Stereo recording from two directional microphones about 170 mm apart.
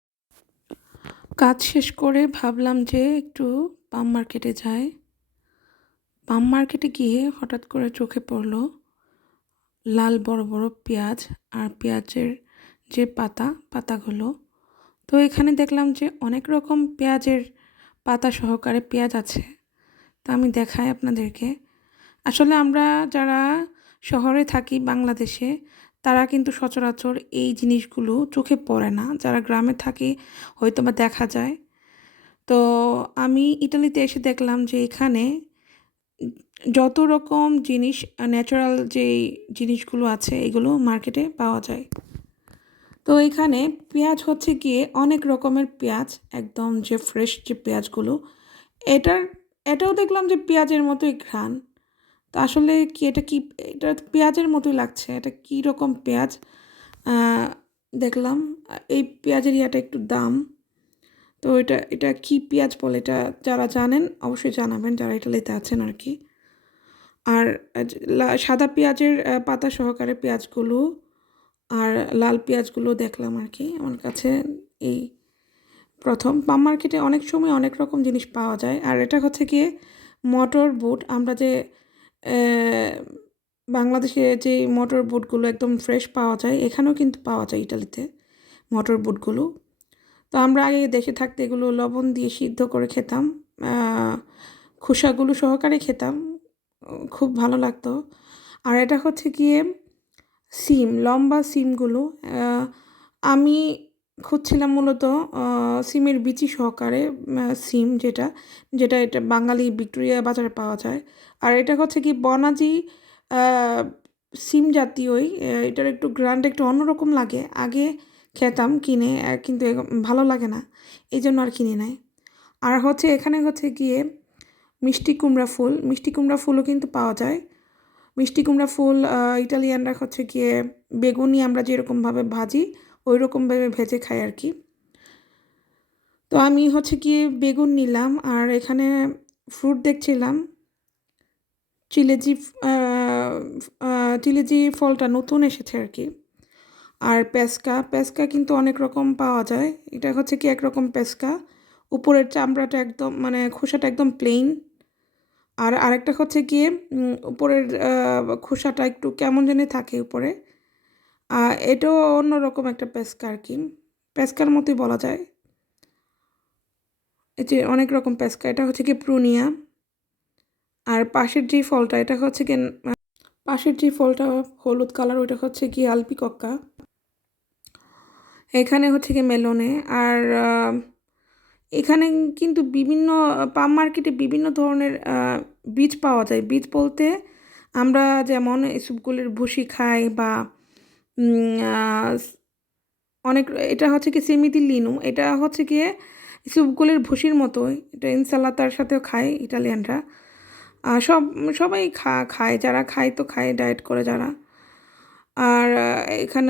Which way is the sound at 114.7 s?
25° left (ahead or behind).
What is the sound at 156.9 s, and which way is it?
Speech, 10° left (ahead or behind).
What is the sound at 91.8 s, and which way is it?
A woman's voice, 25° left (ahead or behind).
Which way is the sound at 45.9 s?
35° left (ahead or behind).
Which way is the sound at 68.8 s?
40° left (ahead or behind).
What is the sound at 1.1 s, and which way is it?
Speech, 55° left (ahead or behind).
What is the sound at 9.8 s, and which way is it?
A woman's voice, 50° left (ahead or behind).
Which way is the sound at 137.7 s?
25° left (ahead or behind).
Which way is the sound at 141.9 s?
25° left (ahead or behind).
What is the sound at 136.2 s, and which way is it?
A woman's voice, 30° left (ahead or behind).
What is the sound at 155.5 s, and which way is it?
Speech, 20° left (ahead or behind).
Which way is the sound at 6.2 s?
50° left (ahead or behind).